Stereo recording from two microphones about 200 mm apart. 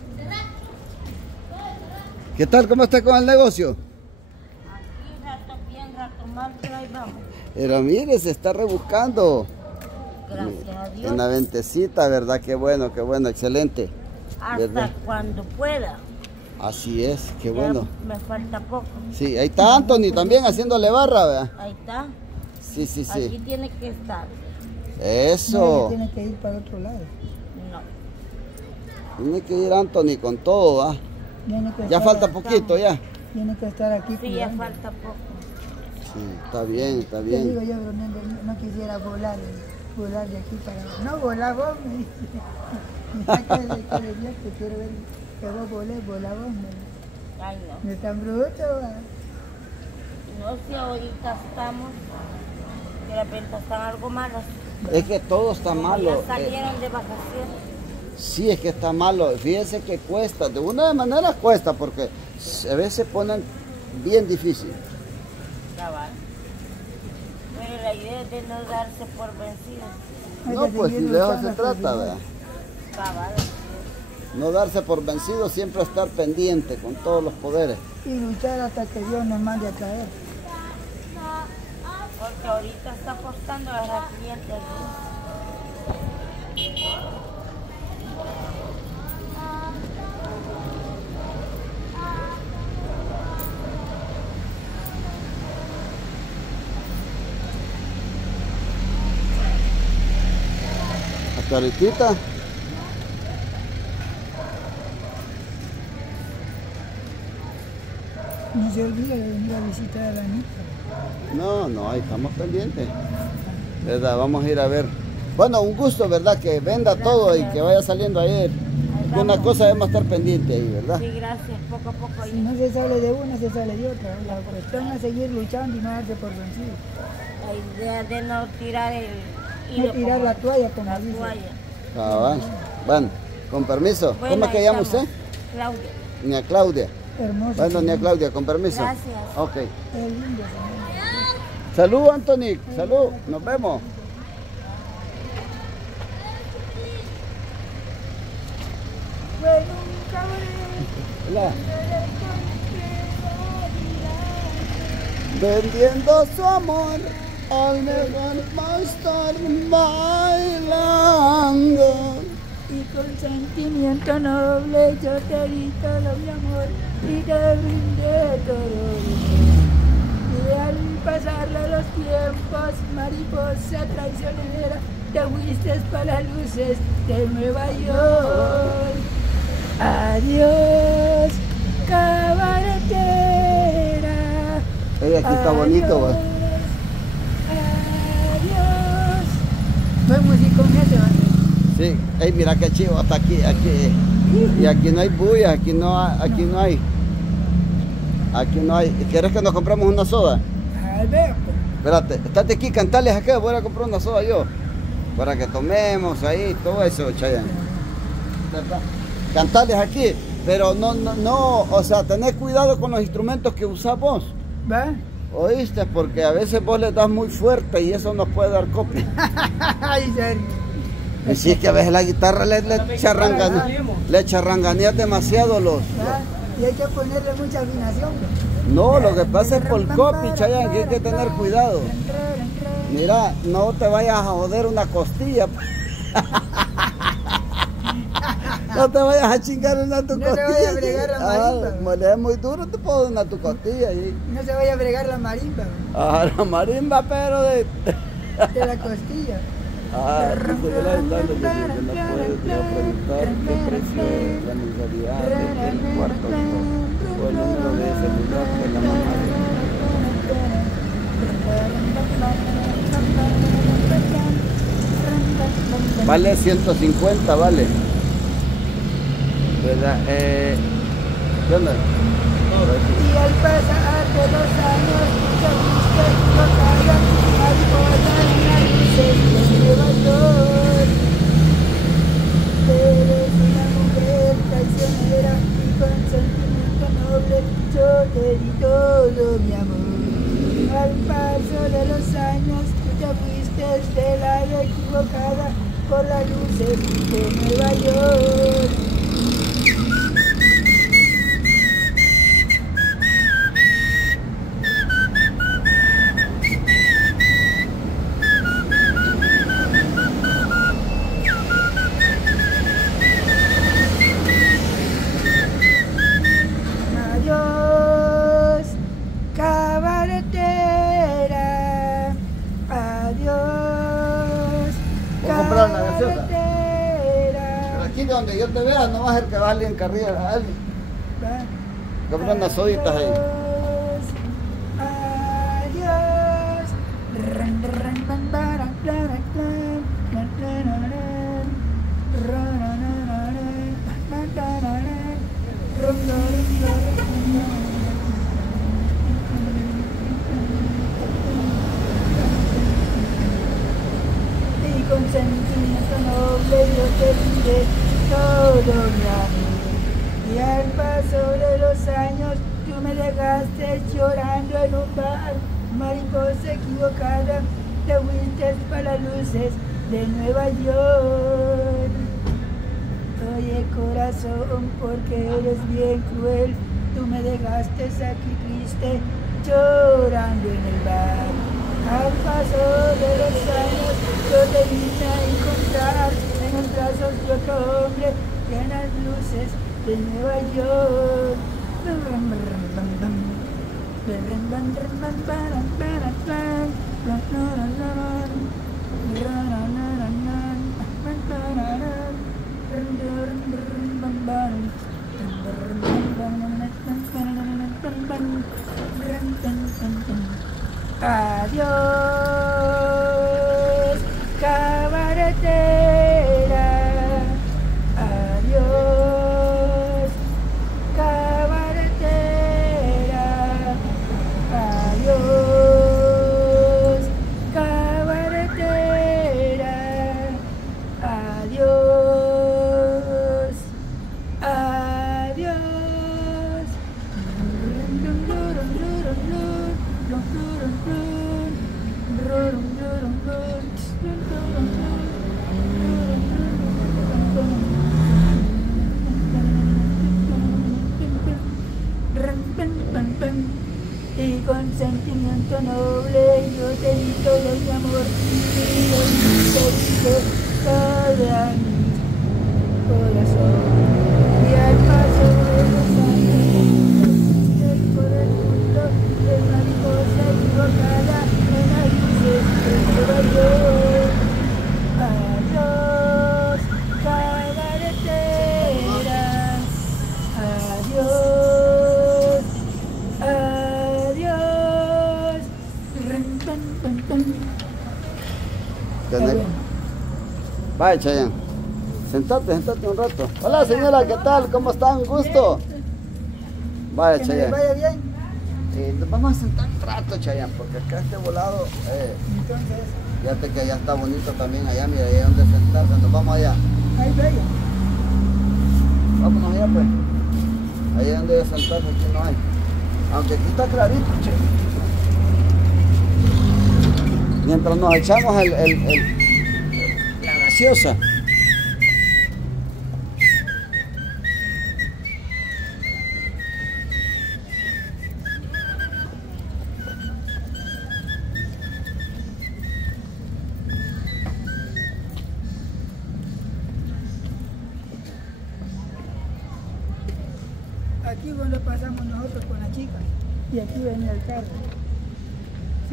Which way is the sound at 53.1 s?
10° right (ahead or behind).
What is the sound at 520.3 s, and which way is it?
Whistling, 45° left (ahead or behind).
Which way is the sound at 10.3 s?
5° left (ahead or behind).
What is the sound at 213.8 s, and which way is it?
A man's voice, 10° right (ahead or behind).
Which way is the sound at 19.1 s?
35° right (ahead or behind).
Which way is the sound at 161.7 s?
40° right (ahead or behind).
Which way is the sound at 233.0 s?
20° right (ahead or behind).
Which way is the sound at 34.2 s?
10° left (ahead or behind).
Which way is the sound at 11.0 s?
20° right (ahead or behind).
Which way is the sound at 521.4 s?
40° right (ahead or behind).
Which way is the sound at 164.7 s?
20° right (ahead or behind).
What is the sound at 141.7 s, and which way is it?
Speech, 5° right (ahead or behind).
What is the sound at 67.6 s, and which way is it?
Speech, 5° right (ahead or behind).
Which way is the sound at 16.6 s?
30° right (ahead or behind).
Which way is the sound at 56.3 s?
10° right (ahead or behind).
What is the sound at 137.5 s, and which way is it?
Speech, 20° right (ahead or behind).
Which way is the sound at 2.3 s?
50° right (ahead or behind).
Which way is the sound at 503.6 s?
20° right (ahead or behind).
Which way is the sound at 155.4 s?
15° right (ahead or behind).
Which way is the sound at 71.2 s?
15° right (ahead or behind).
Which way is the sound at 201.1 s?
45° right (ahead or behind).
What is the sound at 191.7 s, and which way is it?
Speech, 5° right (ahead or behind).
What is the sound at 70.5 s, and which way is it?
Speech, 15° right (ahead or behind).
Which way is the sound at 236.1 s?
10° right (ahead or behind).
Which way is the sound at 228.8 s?
10° right (ahead or behind).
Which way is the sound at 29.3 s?
25° right (ahead or behind).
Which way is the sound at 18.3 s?
10° left (ahead or behind).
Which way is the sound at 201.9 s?
Centre (ahead or behind).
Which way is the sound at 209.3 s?
25° right (ahead or behind).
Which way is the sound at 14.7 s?
5° left (ahead or behind).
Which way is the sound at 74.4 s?
20° right (ahead or behind).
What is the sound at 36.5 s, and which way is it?
Speech, 20° right (ahead or behind).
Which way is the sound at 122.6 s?
30° left (ahead or behind).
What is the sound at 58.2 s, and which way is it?
Speech, 25° right (ahead or behind).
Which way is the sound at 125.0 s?
5° left (ahead or behind).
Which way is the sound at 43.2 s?
10° right (ahead or behind).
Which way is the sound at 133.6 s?
20° right (ahead or behind).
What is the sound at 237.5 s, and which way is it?
Speech, centre (ahead or behind).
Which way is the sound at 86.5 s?
25° left (ahead or behind).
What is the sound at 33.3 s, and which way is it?
Speech, 30° left (ahead or behind).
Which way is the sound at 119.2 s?
30° right (ahead or behind).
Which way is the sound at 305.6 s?
10° left (ahead or behind).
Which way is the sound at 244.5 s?
Centre (ahead or behind).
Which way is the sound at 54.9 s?
25° right (ahead or behind).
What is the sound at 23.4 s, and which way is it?
Speech, 10° left (ahead or behind).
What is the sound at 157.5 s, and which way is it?
Child singing, 40° right (ahead or behind).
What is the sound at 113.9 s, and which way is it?
A man's voice, 5° right (ahead or behind).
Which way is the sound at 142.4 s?
5° right (ahead or behind).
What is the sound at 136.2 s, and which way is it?
Speech, 20° right (ahead or behind).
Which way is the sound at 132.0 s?
20° right (ahead or behind).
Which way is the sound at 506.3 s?
20° right (ahead or behind).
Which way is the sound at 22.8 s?
25° right (ahead or behind).